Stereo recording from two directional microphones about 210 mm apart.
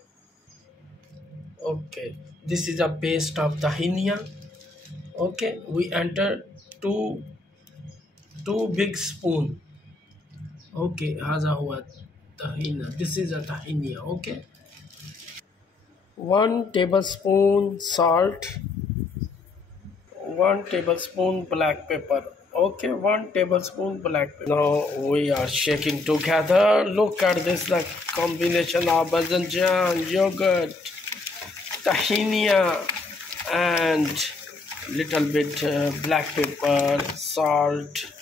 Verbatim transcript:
Okay, this is a paste of tahini. Okay, we enter two two big spoon. Okay, haza hua tahini. This is a tahini. Okay, one tablespoon salt, one tablespoon black pepper. Okay, one tablespoon black pepper. Now we are shaking together. Look at this, the combination of Bajanjan, yogurt, tahini, and little bit uh, black pepper, salt.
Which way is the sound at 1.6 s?
Centre (ahead or behind).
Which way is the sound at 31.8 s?
Centre (ahead or behind).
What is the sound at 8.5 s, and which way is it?
Speech, centre (ahead or behind).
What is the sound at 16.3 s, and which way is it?
Speech, 20° left (ahead or behind).